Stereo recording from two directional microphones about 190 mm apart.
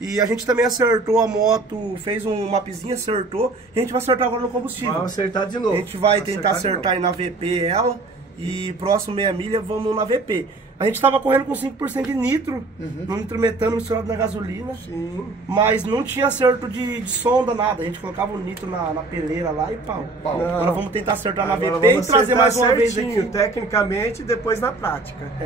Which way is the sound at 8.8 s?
30° right (ahead or behind).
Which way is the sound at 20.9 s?
30° right (ahead or behind).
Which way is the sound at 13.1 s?
20° right (ahead or behind).